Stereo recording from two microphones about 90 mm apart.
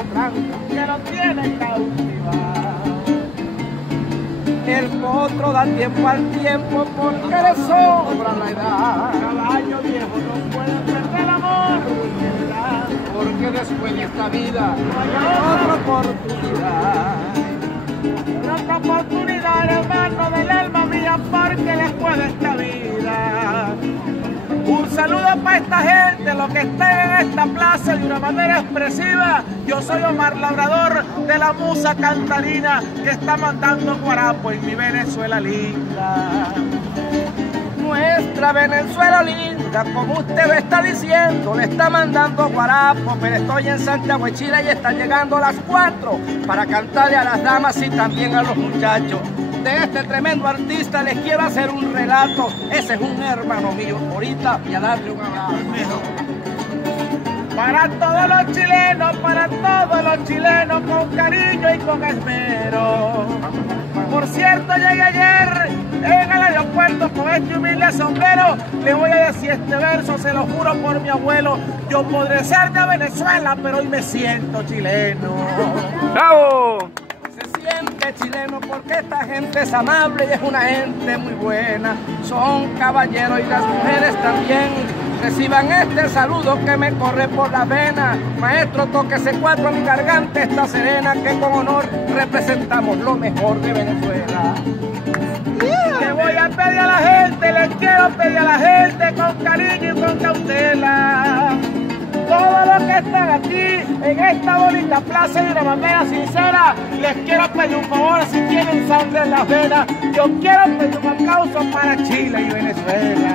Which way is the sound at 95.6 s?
Centre (ahead or behind).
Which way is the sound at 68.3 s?
25° right (ahead or behind).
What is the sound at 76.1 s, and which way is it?
Speech, 25° right (ahead or behind).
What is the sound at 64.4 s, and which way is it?
Music, 20° right (ahead or behind).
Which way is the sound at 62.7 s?
15° right (ahead or behind).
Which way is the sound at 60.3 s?
20° right (ahead or behind).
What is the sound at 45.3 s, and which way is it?
Speech, 20° right (ahead or behind).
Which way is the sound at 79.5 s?
20° right (ahead or behind).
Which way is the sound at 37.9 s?
15° right (ahead or behind).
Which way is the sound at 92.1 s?
20° right (ahead or behind).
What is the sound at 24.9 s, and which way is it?
Speech, 15° right (ahead or behind).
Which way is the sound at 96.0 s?
20° right (ahead or behind).